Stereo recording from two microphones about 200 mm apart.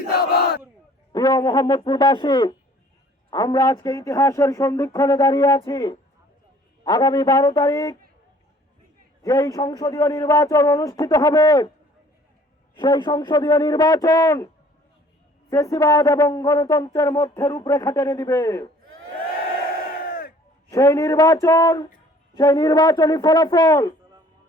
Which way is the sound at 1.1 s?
20° left (ahead or behind).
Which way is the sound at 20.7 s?
15° left (ahead or behind).